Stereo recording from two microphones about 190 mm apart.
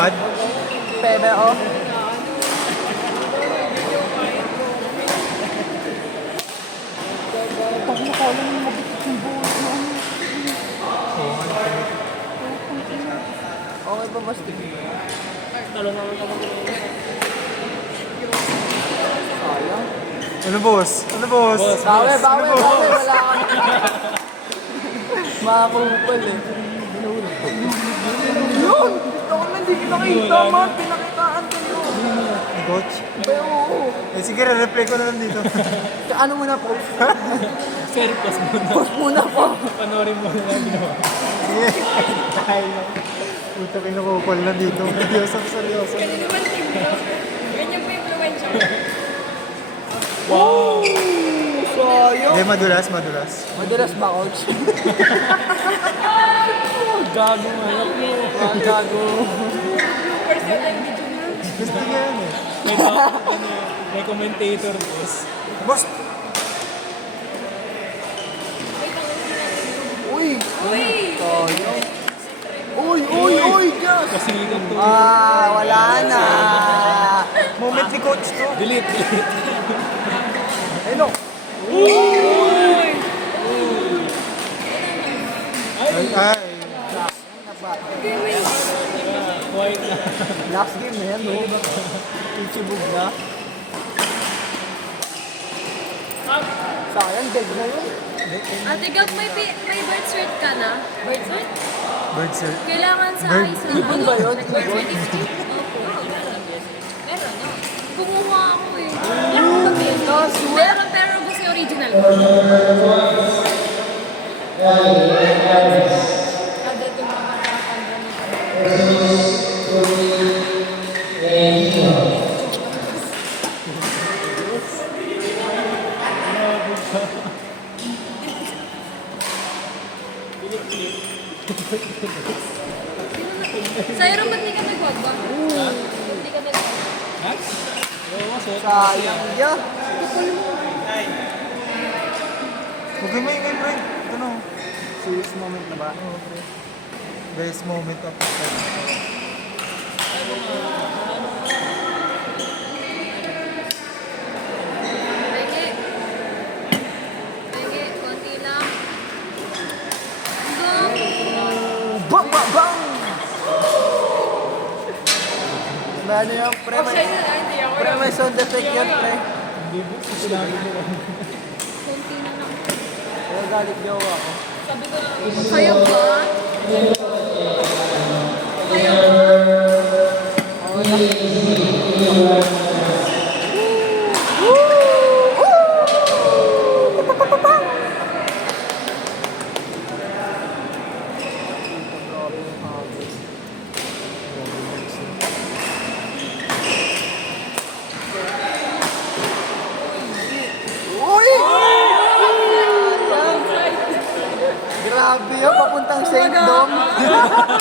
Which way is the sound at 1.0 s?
20° right (ahead or behind).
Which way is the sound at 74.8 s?
20° right (ahead or behind).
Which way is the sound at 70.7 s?
40° left (ahead or behind).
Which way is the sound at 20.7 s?
15° left (ahead or behind).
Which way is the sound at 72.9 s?
30° right (ahead or behind).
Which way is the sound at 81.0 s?
10° right (ahead or behind).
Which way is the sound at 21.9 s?
25° right (ahead or behind).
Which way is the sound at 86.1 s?
20° left (ahead or behind).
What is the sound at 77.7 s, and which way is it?
Speech, 15° left (ahead or behind).